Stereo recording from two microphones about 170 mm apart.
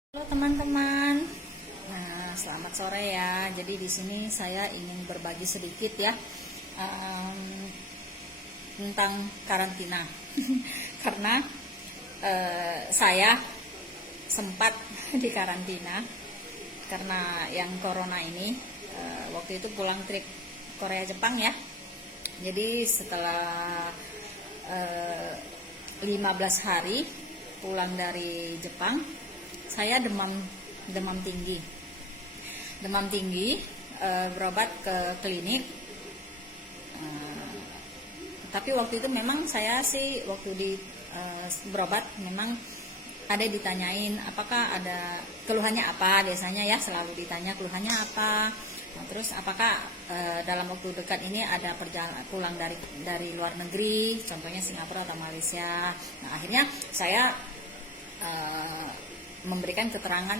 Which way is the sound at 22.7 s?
10° right (ahead or behind).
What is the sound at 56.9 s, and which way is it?
A woman's voice, 15° right (ahead or behind).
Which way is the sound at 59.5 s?
15° right (ahead or behind).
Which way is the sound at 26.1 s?
15° right (ahead or behind).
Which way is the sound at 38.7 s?
15° right (ahead or behind).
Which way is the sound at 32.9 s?
15° right (ahead or behind).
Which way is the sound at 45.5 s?
15° right (ahead or behind).